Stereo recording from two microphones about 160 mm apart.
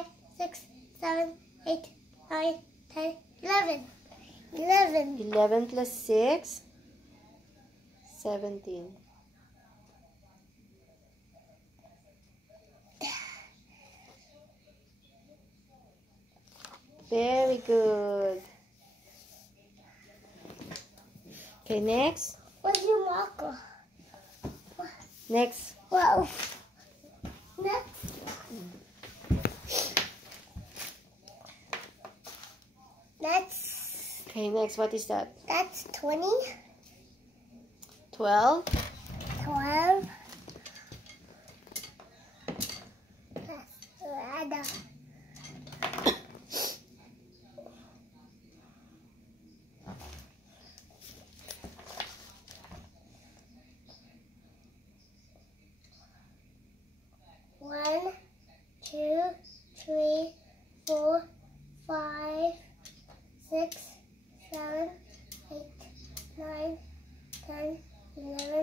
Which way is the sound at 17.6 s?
15° right (ahead or behind).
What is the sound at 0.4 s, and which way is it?
Child singing, centre (ahead or behind).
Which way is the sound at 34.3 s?
5° right (ahead or behind).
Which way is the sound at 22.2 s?
35° right (ahead or behind).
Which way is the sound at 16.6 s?
5° right (ahead or behind).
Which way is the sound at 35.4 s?
20° right (ahead or behind).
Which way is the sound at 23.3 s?
20° right (ahead or behind).